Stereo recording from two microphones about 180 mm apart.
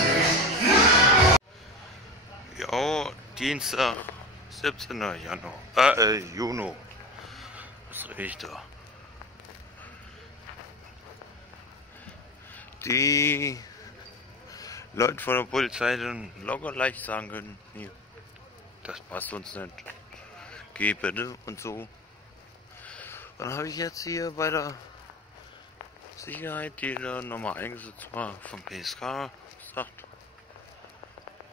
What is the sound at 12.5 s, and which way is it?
Speech, 15° left (ahead or behind).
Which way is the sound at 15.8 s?
5° right (ahead or behind).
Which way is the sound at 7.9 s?
10° right (ahead or behind).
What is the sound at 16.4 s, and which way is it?
Speech, 10° left (ahead or behind).